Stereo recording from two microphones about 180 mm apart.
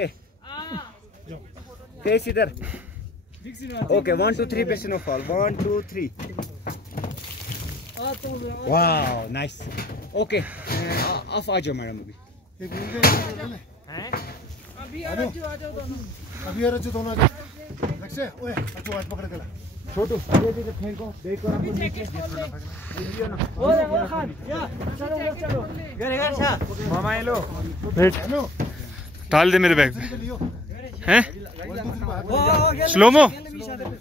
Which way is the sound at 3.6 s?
70° left (ahead or behind).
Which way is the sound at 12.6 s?
55° left (ahead or behind).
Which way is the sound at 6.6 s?
55° left (ahead or behind).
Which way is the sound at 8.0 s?
75° left (ahead or behind).